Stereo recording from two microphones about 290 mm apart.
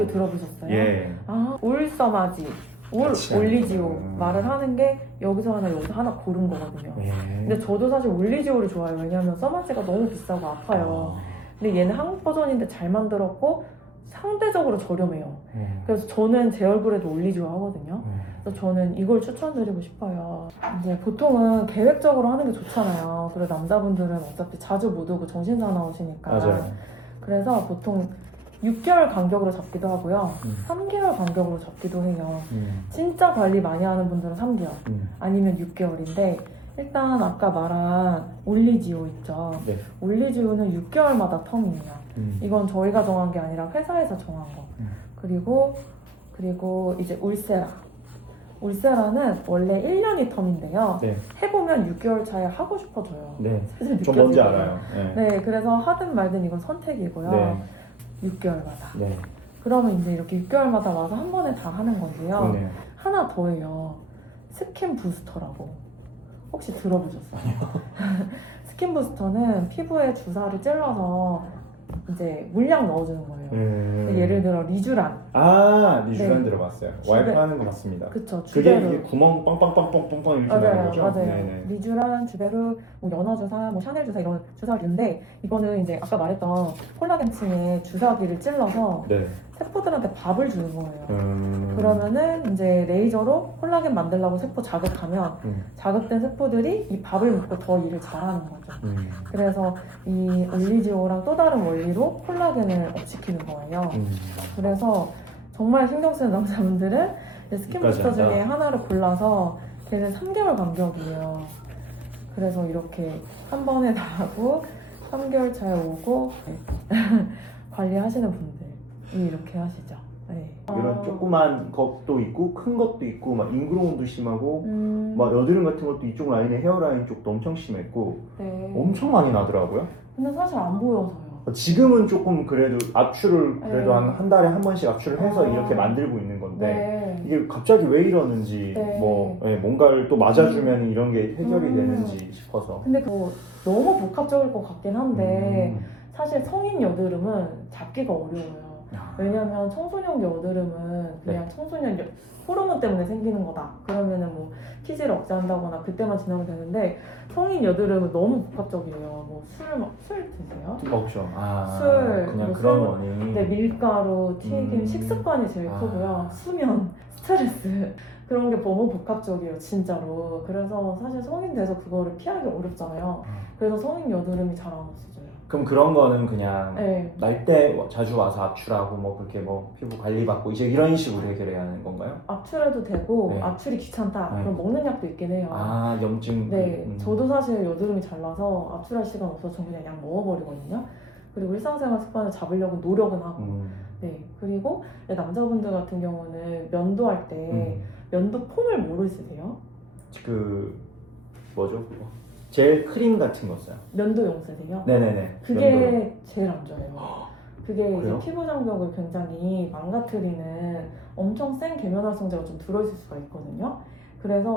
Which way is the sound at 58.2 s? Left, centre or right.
Centre.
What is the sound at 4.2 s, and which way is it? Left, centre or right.
A woman's voice, centre.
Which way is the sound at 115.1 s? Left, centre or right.
Centre.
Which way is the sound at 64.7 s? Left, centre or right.
Centre.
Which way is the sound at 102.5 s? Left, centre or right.
Centre.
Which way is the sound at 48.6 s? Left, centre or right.
Centre.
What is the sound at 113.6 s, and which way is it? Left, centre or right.
A woman's voice, centre.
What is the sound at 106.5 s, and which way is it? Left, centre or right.
A woman's voice, centre.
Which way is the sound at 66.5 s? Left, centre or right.
Centre.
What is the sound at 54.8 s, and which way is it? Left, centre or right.
Speech, centre.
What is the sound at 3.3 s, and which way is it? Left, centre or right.
Speech, right.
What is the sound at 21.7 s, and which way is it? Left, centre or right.
A woman's voice, centre.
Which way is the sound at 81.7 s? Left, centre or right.
Centre.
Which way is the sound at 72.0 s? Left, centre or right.
Centre.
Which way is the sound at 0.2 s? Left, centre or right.
Centre.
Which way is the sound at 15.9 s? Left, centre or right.
Centre.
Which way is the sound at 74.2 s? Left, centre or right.
Centre.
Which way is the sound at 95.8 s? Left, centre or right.
Centre.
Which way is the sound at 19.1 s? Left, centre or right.
Centre.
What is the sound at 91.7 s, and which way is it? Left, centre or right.
A woman's voice, centre.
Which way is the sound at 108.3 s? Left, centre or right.
Centre.